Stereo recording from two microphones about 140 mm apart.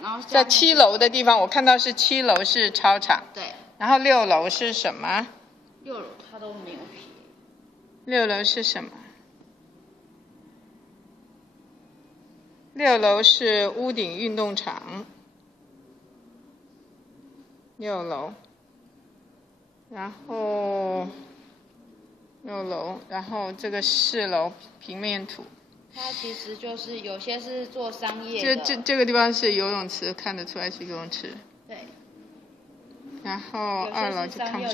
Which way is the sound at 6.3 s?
20° right (ahead or behind).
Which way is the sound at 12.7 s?
Centre (ahead or behind).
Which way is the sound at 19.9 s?
Centre (ahead or behind).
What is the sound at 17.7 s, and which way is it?
A woman's voice, 5° left (ahead or behind).